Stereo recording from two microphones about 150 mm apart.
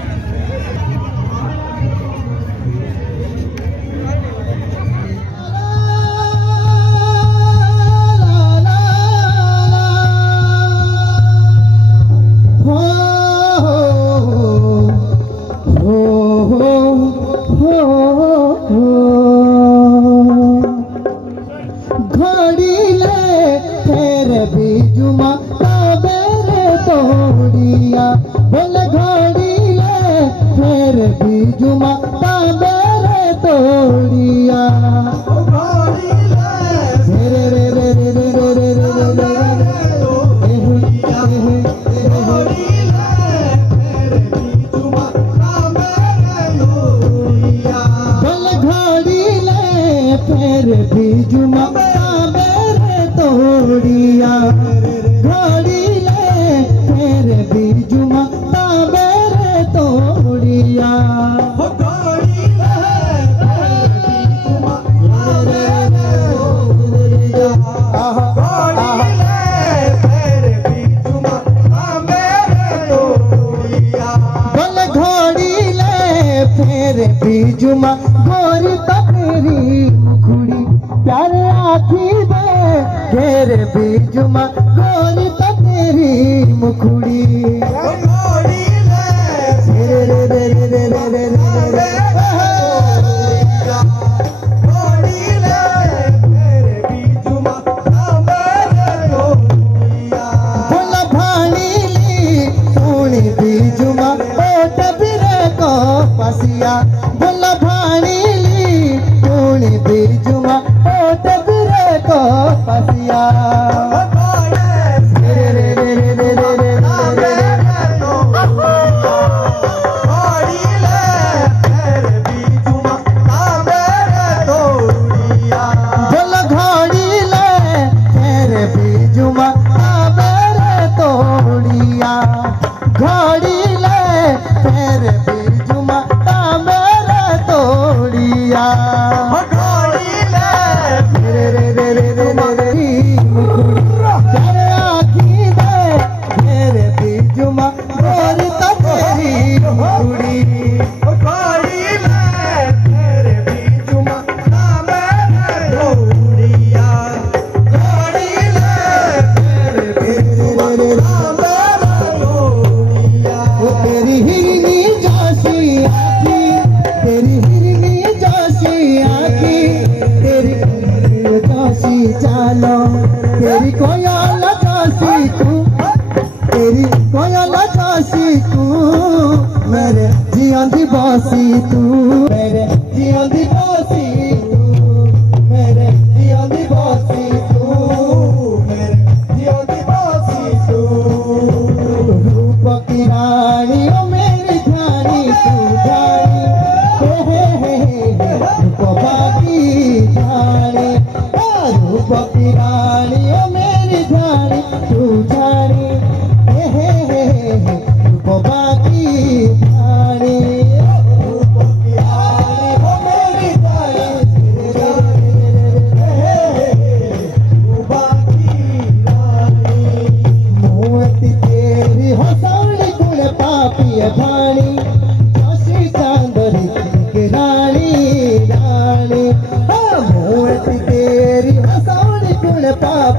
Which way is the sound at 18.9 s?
35° left (ahead or behind).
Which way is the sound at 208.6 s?
55° left (ahead or behind).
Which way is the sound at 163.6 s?
30° right (ahead or behind).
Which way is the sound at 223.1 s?
55° left (ahead or behind).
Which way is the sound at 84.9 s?
25° left (ahead or behind).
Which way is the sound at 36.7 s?
30° left (ahead or behind).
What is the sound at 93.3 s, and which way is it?
Music, 20° left (ahead or behind).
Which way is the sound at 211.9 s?
55° left (ahead or behind).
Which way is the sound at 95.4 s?
20° left (ahead or behind).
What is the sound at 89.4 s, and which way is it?
Music, 25° left (ahead or behind).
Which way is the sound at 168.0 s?
45° right (ahead or behind).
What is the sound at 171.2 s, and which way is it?
Music, 35° right (ahead or behind).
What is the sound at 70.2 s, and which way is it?
Music, 10° left (ahead or behind).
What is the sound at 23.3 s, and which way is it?
Music, 30° left (ahead or behind).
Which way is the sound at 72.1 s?
10° left (ahead or behind).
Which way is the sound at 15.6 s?
40° left (ahead or behind).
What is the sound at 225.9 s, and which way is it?
Music, 50° left (ahead or behind).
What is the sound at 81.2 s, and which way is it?
Music, 5° left (ahead or behind).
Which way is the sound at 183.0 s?
55° left (ahead or behind).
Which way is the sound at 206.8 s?
55° left (ahead or behind).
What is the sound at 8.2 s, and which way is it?
Music, 35° left (ahead or behind).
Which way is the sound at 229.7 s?
75° left (ahead or behind).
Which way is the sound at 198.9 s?
55° left (ahead or behind).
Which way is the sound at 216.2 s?
60° left (ahead or behind).